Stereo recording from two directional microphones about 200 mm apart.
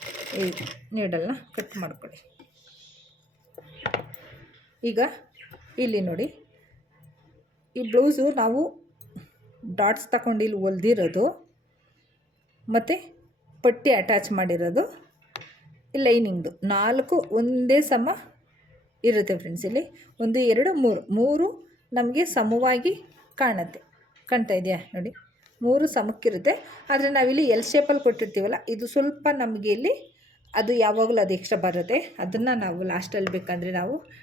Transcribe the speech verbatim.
ಈ ನೀಡಲ್ನ ಕಟ್ ಮಾಡ್ಕೊಳ್ಳಿ. ಈಗ ಇಲ್ಲಿ ನೋಡಿ, ಈ ಬ್ಲೌಸು ನಾವು ಡಾಟ್ಸ್ ತಗೊಂಡು ಇಲ್ಲಿ ಹೊಲ್ದಿರೋದು ಮತ್ತು ಪಟ್ಟಿ ಅಟ್ಯಾಚ್ ಮಾಡಿರೋದು ಲೈನಿಂಗ್ದು ನಾಲ್ಕು ಒಂದೇ ಸಮ ಇರುತ್ತೆ ಫ್ರೆಂಡ್ಸ್. ಇಲ್ಲಿ ಒಂದು ಎರಡು ಮೂರು ಮೂರು ನಮಗೆ ಸಮವಾಗಿ ಕಾಣುತ್ತೆ, ಕಾಣ್ತಾ ಇದೆಯಾ ನೋಡಿ, ಮೂರು ಸಮಕ್ಕಿರುತ್ತೆ. ಆದರೆ ನಾವಿಲ್ಲಿ ಎಲ್ ಶೇಪಲ್ಲಿ ಕೊಟ್ಟಿರ್ತೀವಲ್ಲ, ಇದು ಸ್ವಲ್ಪ ನಮಗೆ ಇಲ್ಲಿ ಅದು ಯಾವಾಗಲೂ ಅದು ಎಕ್ಸ್ಟ್ರಾ ಬರುತ್ತೆ. ಅದನ್ನು ನಾವು ಲಾಸ್ಟಲ್ಲಿ ಬೇಕಂದರೆ ನಾವು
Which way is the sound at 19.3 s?
25° right (ahead or behind).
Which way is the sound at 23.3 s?
20° right (ahead or behind).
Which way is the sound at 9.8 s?
25° right (ahead or behind).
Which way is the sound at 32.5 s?
55° right (ahead or behind).